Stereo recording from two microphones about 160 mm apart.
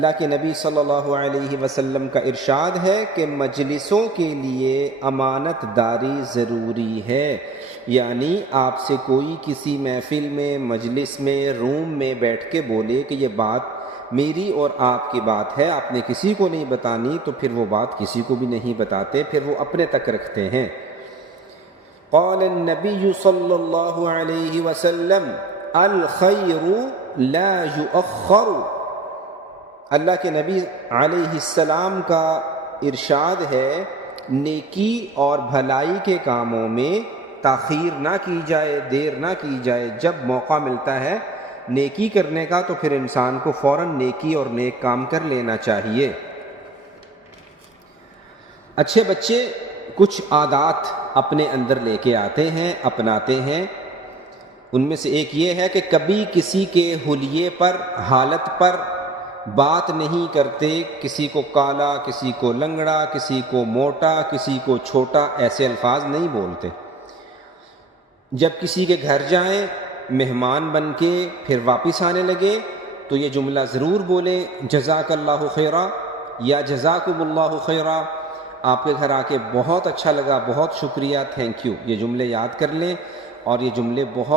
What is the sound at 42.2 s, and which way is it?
A man's voice, 20° right (ahead or behind).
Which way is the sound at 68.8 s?
35° right (ahead or behind).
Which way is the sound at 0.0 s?
30° right (ahead or behind).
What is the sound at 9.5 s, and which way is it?
A man's voice, 35° right (ahead or behind).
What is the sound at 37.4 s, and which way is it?
A man's voice, 20° right (ahead or behind).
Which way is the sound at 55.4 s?
25° right (ahead or behind).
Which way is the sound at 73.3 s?
40° right (ahead or behind).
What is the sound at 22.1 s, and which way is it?
A man's voice, 45° right (ahead or behind).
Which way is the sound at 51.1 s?
40° right (ahead or behind).